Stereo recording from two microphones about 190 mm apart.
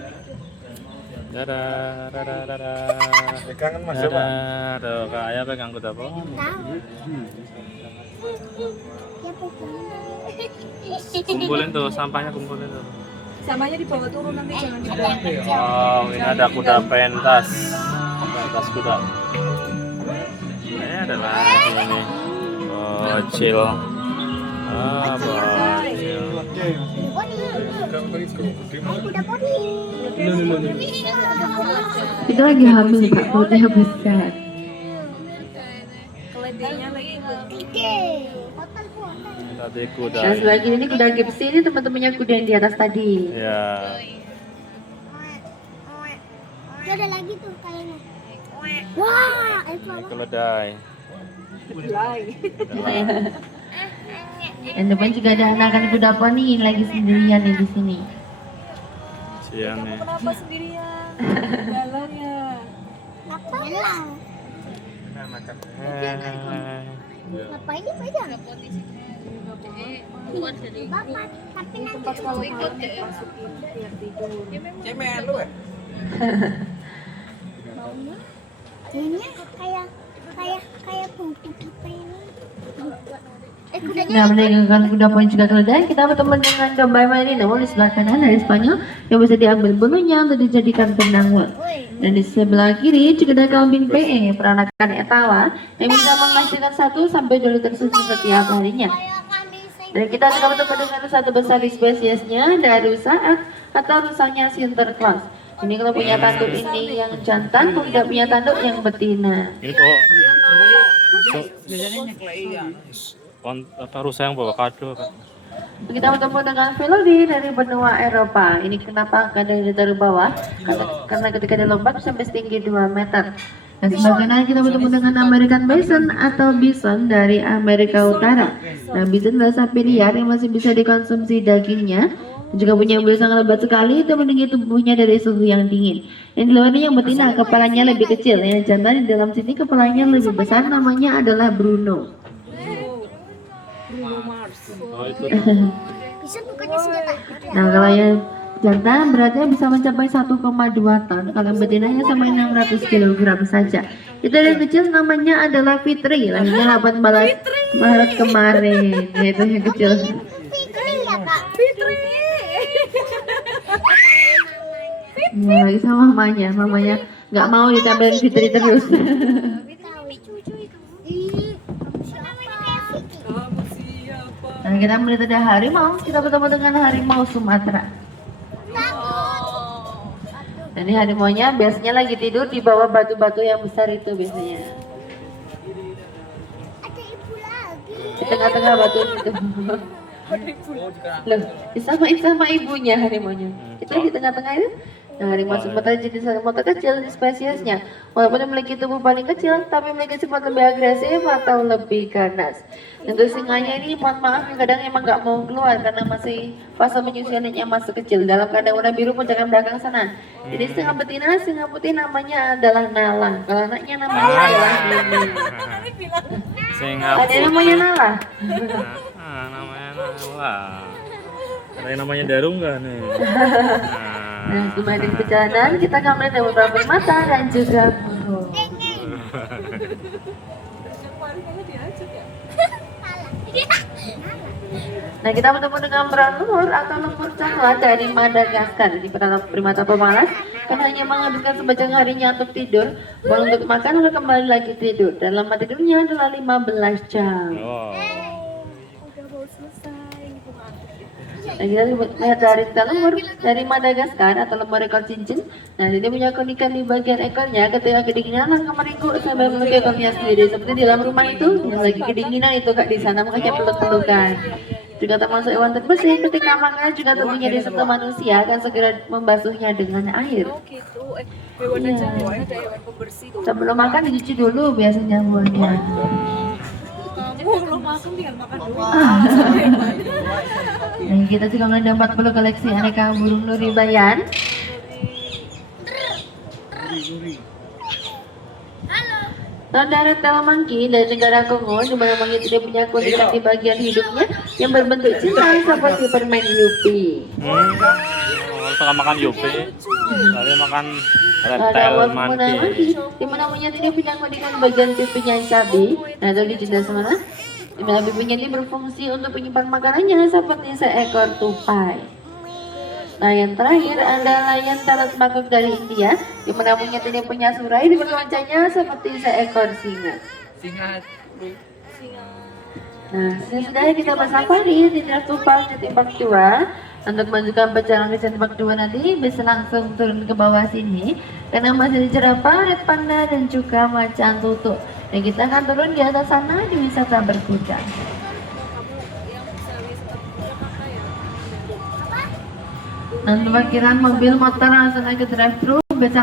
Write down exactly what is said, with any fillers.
Dadah, dadah, dadah. Kangen Mas Pak. Aduh, Kak Ayah pegang kuda po. Kumpulin tuh, sampahnya kumpulin tuh. Sampahnya dibawa turun nanti, jangan dibawa. Oh, ini ada kuda pentas. Pentas kuda. Ini adalah ini. Bocil. Ah, bocil. Itu lagi hamil Pak, perutnya besar. Keledainya lagi tadi kuda. Dan lagi ini kuda gipsi, ini teman-temannya kuda yang di atas tadi. Ya. Ada lagi tuh kayaknya. Wah, ini keledai. Keledai. Dan depan juga ada anak-anak kuda poni lagi sendirian nih di sini. Siang nih. Kenapa sendirian? Galau ya. Galau. Ngapain ini pegang? Keluar dari bapak, tapi tempat kalau ikut deh. Cemen lu ya? Maunya? Ini kayak kayak kayak buku apa ini? Nah, mendengarkan kuda poni juga keledai, kita bertemu dengan domba ini namun di sebelah kanan dari Spanyol yang bisa diambil bulunya untuk dijadikan benang. Dan di sebelah kiri juga ada kambing P E, peranakan etawa yang bisa menghasilkan satu sampai dua liter susu setiap harinya. Dan kita juga bertemu dengan rusa terbesar di spesiesnya, ada rusa X atau rusanya Sinterklas. Ini kalau punya tanduk ini yang jantan, kalau tidak punya tanduk yang betina. Ini kok Kon, apa rusa yang bawa kado kan? Kita bertemu dengan Velody dari benua Eropa. Ini kenapa ada dari bawah? Karena, karena ketika dia lompat sampai setinggi dua meter. Dan sebagainya kita bertemu dengan American Bison atau bison dari Amerika Utara. Nah, bison adalah sapi liar yang masih bisa dikonsumsi dagingnya. Juga punya bulu sangat lebat sekali, itu meninggi tubuhnya dari suhu yang dingin. Yang di luarnya yang betina, kepalanya lebih kecil. Yang jantan di dalam sini kepalanya lebih besar, namanya adalah Bruno. Oh, itu. Nah, kalau yang jantan beratnya bisa mencapai satu koma dua ton, kalau betinanya sampai enam ratus kilogram saja. Itu yang kecil namanya adalah Fitri, lahirnya delapan belas Maret kemarin. Ya, itu yang kecil. Fitri ya Kak? Fitri. Ya, lagi sama mamanya, mamanya nggak mau ditambahin Fitri terus. Nah, kita melihat ada harimau, kita bertemu dengan harimau Sumatera. Dan ini harimaunya biasanya lagi tidur di bawah batu-batu yang besar itu biasanya. Tengah-tengah batu itu. Loh, sama sama ibunya harimaunya. Itu di tengah-tengah itu. Nah, harimau Sumatera jenis harimau terkecil di spesiesnya. Walaupun memiliki tubuh paling kecil, tapi memiliki sifat lebih agresif atau lebih ganas. Untuk singanya ini, mohon maaf, kadang emang nggak mau keluar karena masih fase menyusuannya masih kecil. Dalam keadaan warna biru puncak belakang sana. Jadi singa betina, singa putih namanya adalah Nala. Kalau anaknya namanya adalah Mimi. Ada namanya Nala. Nah, namanya Nala. Ada yang namanya Darum nggak nih? Nah, kemarin perjalanan kita akan melihat beberapa primata dan juga burung. Nah, kita bertemu dengan berang-luhur atau lemur coklat dari Madagaskar. Di adalah primata pemalas yang hanya menghabiskan sebagian harinya untuk tidur, baru untuk makan lalu kembali lagi tidur. Dan lama tidurnya adalah lima belas jam. Oh. Nah, kita lihat dari lemur dari Madagaskar atau lemur ekor cincin. Nah, dia punya keunikan di bagian ekornya. Ketika kedinginan akan meringkuk sambil meluk ekornya sendiri. Seperti di dalam rumah itu, yang lagi kedinginan itu kak di sana makanya peluk-pelukan. Juga termasuk hewan terbersih. Ketika makan juga tubuhnya disentuh manusia akan segera membasuhnya dengan air. Ya. Sebelum makan dicuci dulu biasanya buahnya. Belum makan tinggal makan dulu. Nah, kita juga melihat empat puluh koleksi aneka burung nuribayan. Tanda reptile monkey dari negara Kongo, di mana monkey tidak punya keunikan di bagian hidupnya yang berbentuk cinta seperti permen Yupi. Hmm, suka makan Yupi, tapi makan reptile monkey. Di mana monyet tidak punya keunikan di bagian pipinya yang cabi. Nah, itu di cinta semana. Di mana pipinya ini berfungsi untuk menyimpan makanannya seperti seekor tupai. Nah, yang terakhir adalah yang tarat makhluk dari India, di mana monyet ini punya surai di wajahnya seperti seekor singa. Singa. Nah, sudah kita bersafari di National Park Tempat Dua. Untuk menunjukkan perjalanan ke Tempat Dua nanti bisa langsung turun ke bawah sini, karena masih di jerapah, red panda dan juga macan tutul. Dan kita akan turun di atas sana di wisata berkuda. Untuk parkiran mobil motor langsung ke drive-thru bersama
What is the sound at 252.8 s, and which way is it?
Speech, 45° left (ahead or behind).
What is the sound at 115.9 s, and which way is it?
A woman's voice, 30° right (ahead or behind).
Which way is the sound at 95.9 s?
20° right (ahead or behind).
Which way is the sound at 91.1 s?
40° left (ahead or behind).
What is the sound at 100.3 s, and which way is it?
A woman's voice, 25° right (ahead or behind).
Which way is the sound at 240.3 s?
15° right (ahead or behind).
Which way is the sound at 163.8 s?
35° right (ahead or behind).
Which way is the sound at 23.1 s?
25° left (ahead or behind).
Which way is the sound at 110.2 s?
20° right (ahead or behind).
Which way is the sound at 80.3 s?
30° right (ahead or behind).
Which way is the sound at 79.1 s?
30° right (ahead or behind).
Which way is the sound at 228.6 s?
45° right (ahead or behind).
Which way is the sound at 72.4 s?
40° left (ahead or behind).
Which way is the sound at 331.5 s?
25° left (ahead or behind).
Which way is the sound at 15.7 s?
10° right (ahead or behind).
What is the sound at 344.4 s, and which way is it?
A man's voice, 45° left (ahead or behind).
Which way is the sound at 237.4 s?
25° right (ahead or behind).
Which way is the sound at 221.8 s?
15° right (ahead or behind).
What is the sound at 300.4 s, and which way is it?
A woman's voice, 15° right (ahead or behind).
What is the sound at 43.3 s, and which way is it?
Speech, 15° left (ahead or behind).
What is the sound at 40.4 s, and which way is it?
A woman's voice, 35° right (ahead or behind).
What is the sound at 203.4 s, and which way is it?
A woman's voice, 25° right (ahead or behind).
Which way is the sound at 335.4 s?
20° left (ahead or behind).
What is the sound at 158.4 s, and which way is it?
A woman's voice, centre (ahead or behind).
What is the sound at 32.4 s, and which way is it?
A woman's voice, 25° left (ahead or behind).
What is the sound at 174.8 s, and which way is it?
Speech, 40° left (ahead or behind).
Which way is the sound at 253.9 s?
25° right (ahead or behind).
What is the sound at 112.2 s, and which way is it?
Speech, 40° left (ahead or behind).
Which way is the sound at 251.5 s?
30° right (ahead or behind).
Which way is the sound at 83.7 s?
50° right (ahead or behind).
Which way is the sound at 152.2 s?
35° right (ahead or behind).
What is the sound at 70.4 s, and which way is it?
Speech, 65° left (ahead or behind).